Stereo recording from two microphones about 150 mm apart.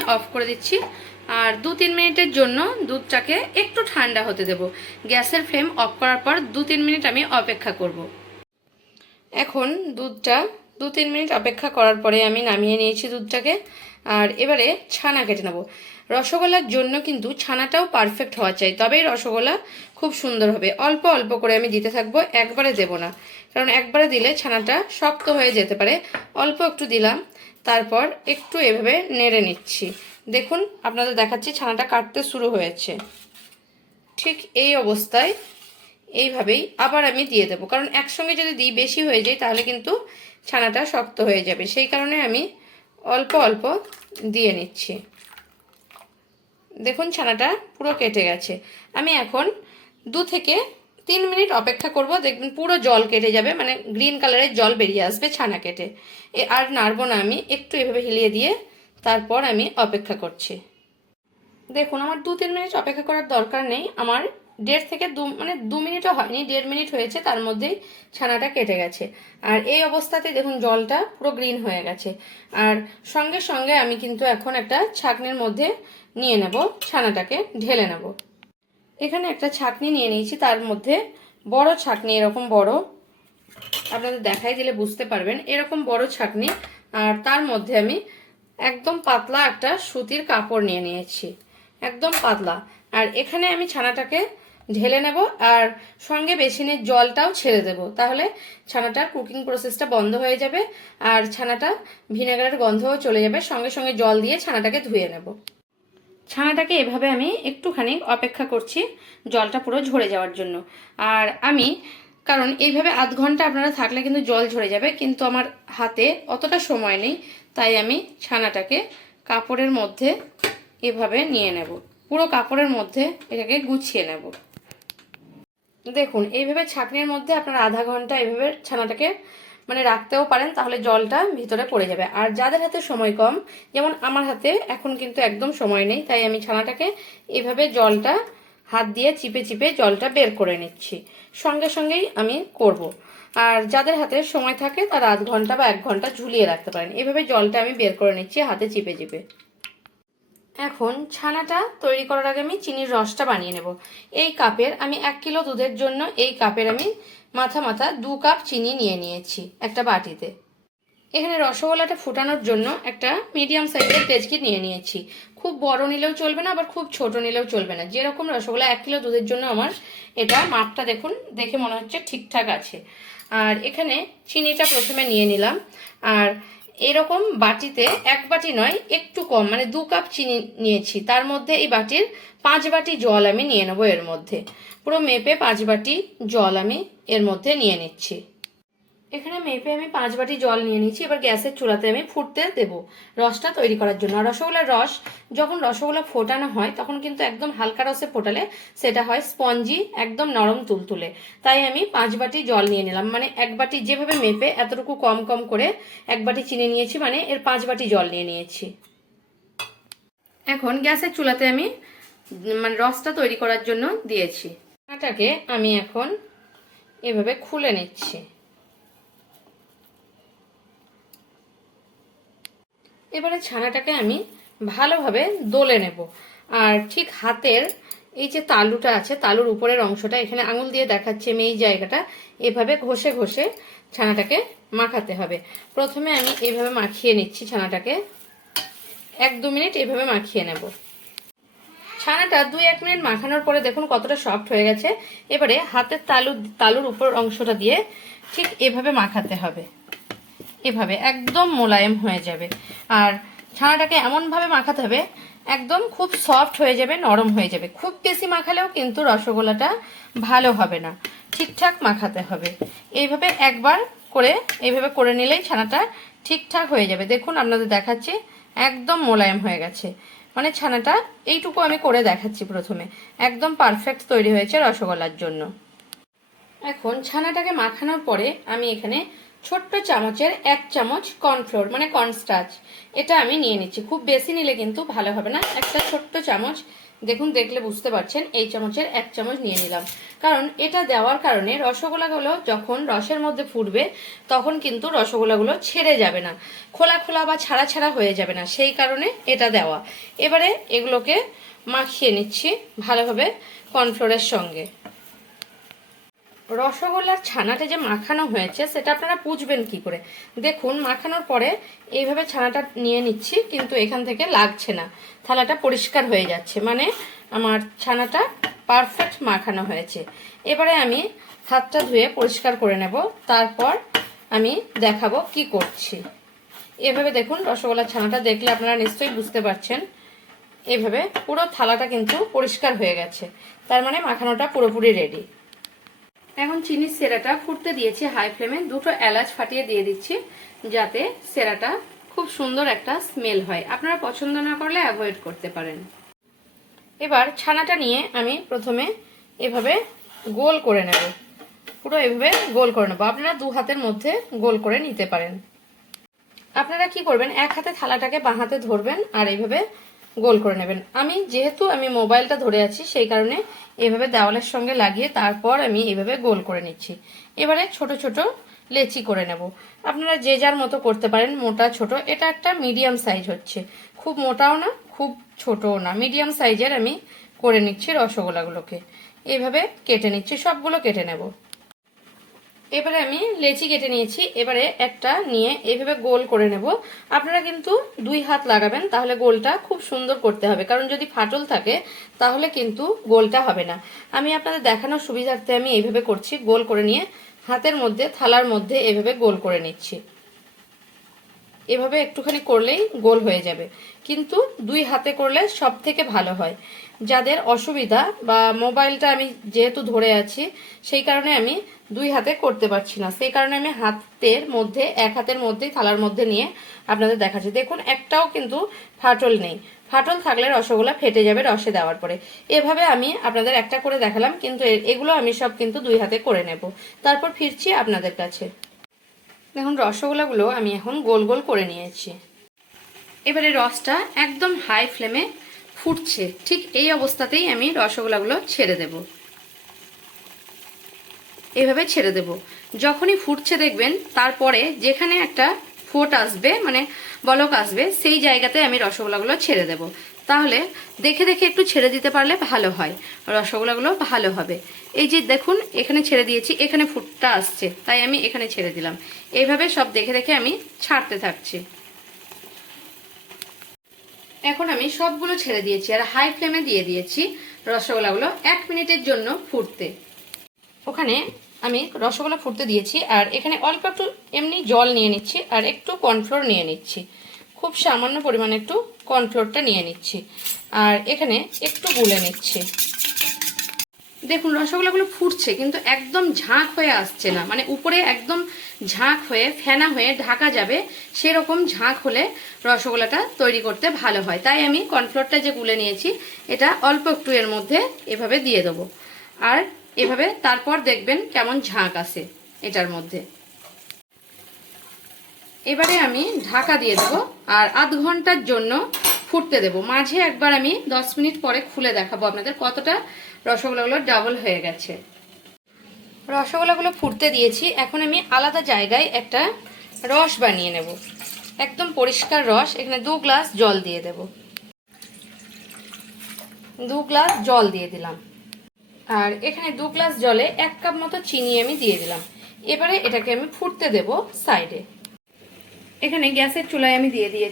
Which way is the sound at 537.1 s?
10° left (ahead or behind).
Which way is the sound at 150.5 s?
10° left (ahead or behind).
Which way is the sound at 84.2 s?
20° left (ahead or behind).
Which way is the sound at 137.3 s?
90° left.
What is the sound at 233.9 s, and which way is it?
Speech, 25° left (ahead or behind).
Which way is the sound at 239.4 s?
25° left (ahead or behind).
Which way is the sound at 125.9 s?
20° left (ahead or behind).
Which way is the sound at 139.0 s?
15° left (ahead or behind).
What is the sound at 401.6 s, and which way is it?
Speech, 25° left (ahead or behind).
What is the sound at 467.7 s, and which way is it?
A woman's voice, 15° left (ahead or behind).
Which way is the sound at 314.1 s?
60° left (ahead or behind).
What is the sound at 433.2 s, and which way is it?
A woman's voice, 10° left (ahead or behind).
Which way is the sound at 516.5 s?
20° left (ahead or behind).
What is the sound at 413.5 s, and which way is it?
Speech, 15° left (ahead or behind).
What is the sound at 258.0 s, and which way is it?
Speech, 20° left (ahead or behind).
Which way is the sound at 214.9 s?
20° left (ahead or behind).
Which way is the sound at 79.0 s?
15° left (ahead or behind).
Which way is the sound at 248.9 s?
10° left (ahead or behind).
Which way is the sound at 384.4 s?
15° left (ahead or behind).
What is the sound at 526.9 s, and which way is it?
Speech, 15° left (ahead or behind).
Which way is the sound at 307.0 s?
20° left (ahead or behind).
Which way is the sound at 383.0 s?
30° left (ahead or behind).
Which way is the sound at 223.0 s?
25° left (ahead or behind).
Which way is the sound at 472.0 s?
20° left (ahead or behind).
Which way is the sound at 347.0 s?
5° left (ahead or behind).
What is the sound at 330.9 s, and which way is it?
A woman's voice, 10° left (ahead or behind).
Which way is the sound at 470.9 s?
5° right (ahead or behind).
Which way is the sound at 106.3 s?
5° right (ahead or behind).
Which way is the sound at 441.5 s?
15° left (ahead or behind).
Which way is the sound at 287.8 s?
25° left (ahead or behind).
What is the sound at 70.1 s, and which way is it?
A woman's voice, 20° left (ahead or behind).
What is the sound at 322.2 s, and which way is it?
A woman's voice, 25° left (ahead or behind).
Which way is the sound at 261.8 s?
5° left (ahead or behind).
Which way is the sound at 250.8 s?
5° left (ahead or behind).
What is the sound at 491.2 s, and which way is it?
A woman's voice, 20° left (ahead or behind).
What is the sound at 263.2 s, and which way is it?
A woman's voice, 5° right (ahead or behind).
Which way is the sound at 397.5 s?
20° left (ahead or behind).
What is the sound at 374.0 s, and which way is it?
A woman's voice, 15° left (ahead or behind).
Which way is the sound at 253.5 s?
15° left (ahead or behind).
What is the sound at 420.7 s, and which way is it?
A woman's voice, 10° left (ahead or behind).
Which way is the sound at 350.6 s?
15° left (ahead or behind).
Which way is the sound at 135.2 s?
20° left (ahead or behind).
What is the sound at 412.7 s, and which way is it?
Speech, centre (ahead or behind).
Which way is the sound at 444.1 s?
15° left (ahead or behind).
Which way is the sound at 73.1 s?
25° left (ahead or behind).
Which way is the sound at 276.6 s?
30° left (ahead or behind).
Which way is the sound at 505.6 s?
20° left (ahead or behind).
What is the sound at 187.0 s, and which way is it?
A woman's voice, 15° left (ahead or behind).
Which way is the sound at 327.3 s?
20° left (ahead or behind).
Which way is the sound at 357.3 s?
15° left (ahead or behind).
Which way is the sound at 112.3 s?
20° left (ahead or behind).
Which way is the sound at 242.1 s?
25° left (ahead or behind).